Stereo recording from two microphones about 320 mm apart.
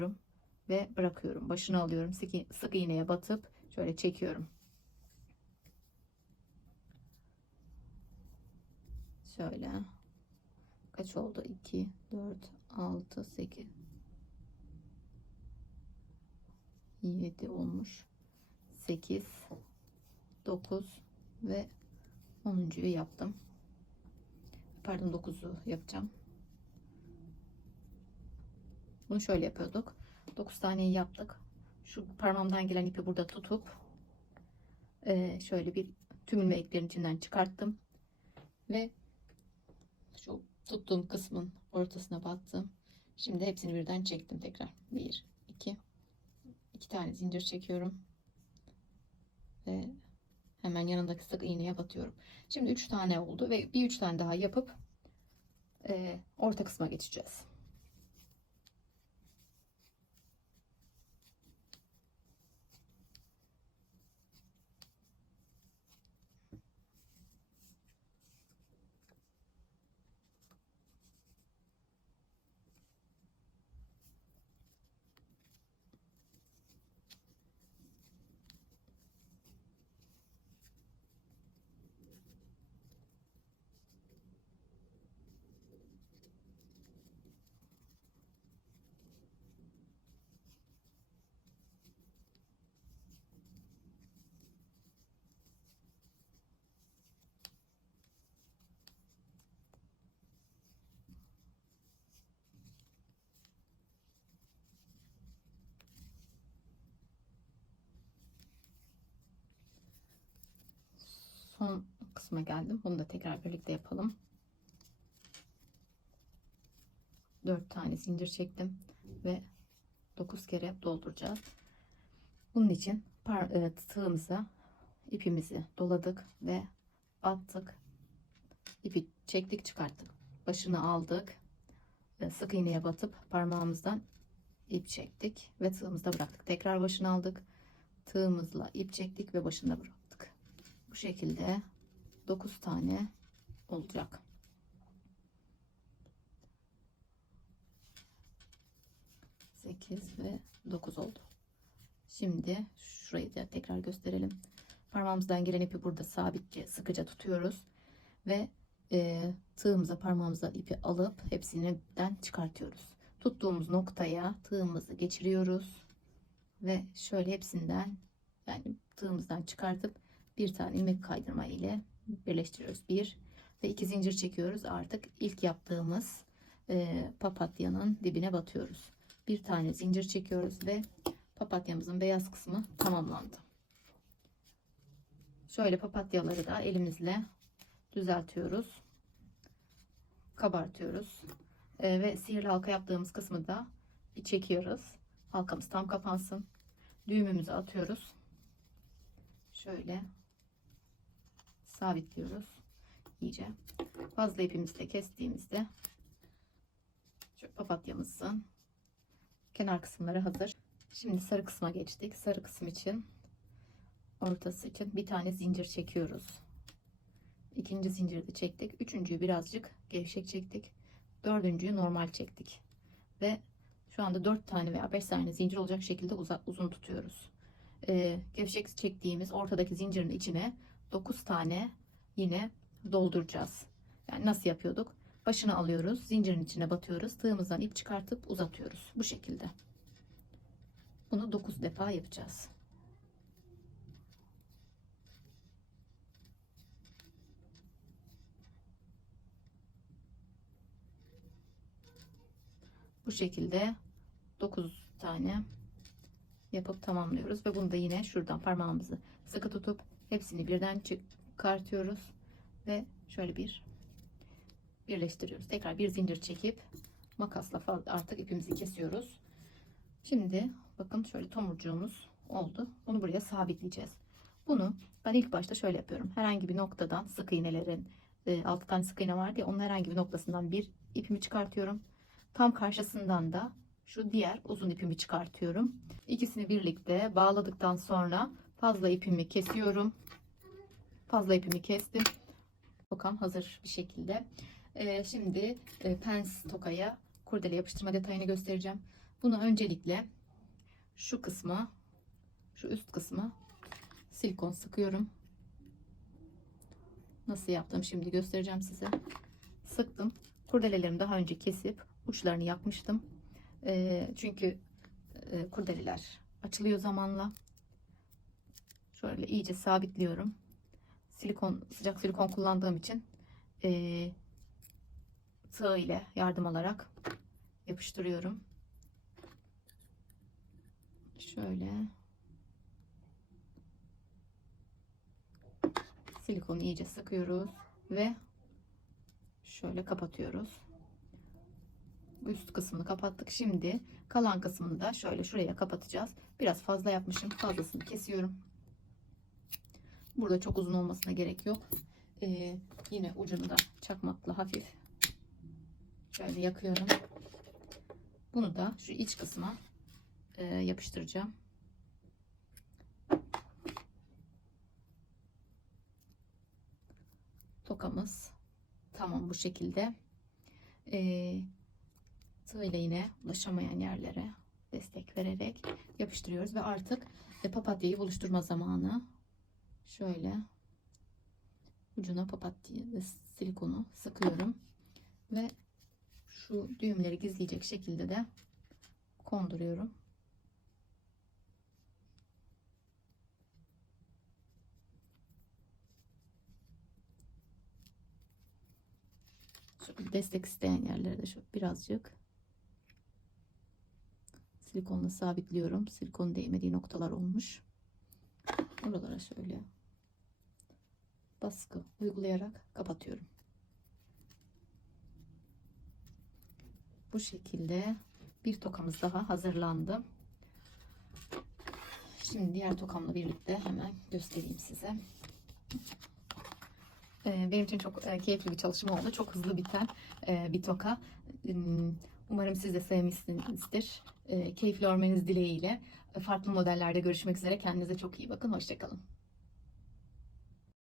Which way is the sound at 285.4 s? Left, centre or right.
Centre.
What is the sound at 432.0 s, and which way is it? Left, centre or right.
Speech, centre.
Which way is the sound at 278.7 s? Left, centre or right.
Centre.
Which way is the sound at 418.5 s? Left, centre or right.
Centre.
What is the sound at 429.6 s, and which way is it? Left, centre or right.
Speech, centre.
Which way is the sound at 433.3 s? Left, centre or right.
Centre.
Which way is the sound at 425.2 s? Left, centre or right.
Centre.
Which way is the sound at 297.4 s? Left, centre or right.
Centre.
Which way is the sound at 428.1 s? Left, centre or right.
Centre.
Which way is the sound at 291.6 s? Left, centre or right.
Centre.